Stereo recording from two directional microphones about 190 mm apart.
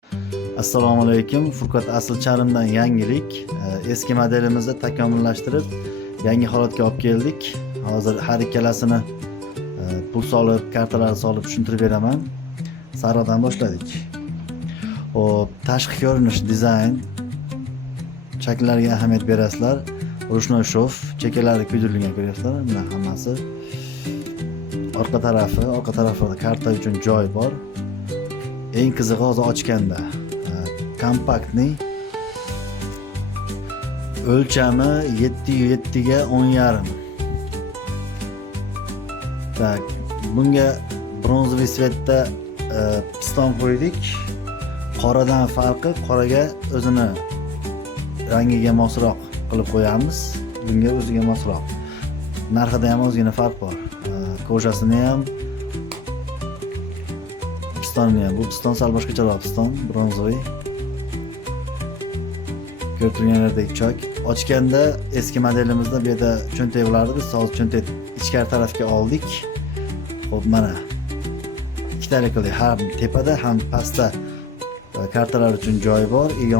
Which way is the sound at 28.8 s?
60° left (ahead or behind).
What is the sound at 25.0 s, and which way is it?
Speech, 65° left (ahead or behind).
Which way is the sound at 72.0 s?
65° left (ahead or behind).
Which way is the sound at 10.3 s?
65° left (ahead or behind).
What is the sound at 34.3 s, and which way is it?
Speech, 60° left (ahead or behind).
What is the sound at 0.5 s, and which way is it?
Speech, 60° left (ahead or behind).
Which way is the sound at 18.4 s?
65° left (ahead or behind).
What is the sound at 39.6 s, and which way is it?
Speech, 55° left (ahead or behind).